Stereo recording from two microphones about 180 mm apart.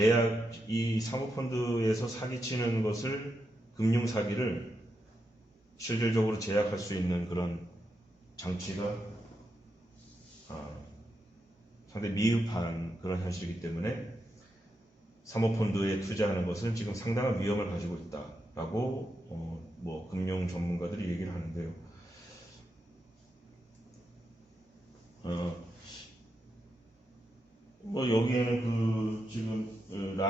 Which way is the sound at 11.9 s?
20° left (ahead or behind).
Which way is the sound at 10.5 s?
20° left (ahead or behind).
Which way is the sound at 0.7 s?
20° left (ahead or behind).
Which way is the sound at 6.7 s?
20° left (ahead or behind).